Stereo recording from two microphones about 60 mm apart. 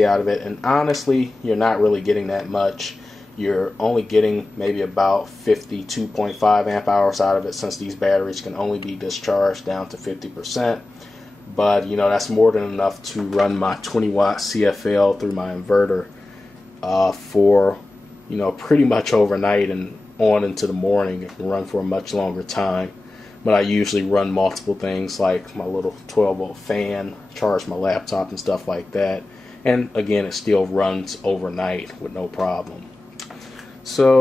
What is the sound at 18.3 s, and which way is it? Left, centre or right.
Speech, centre.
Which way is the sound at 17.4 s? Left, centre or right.
Left.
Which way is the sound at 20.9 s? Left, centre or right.
Centre.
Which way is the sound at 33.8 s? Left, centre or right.
Centre.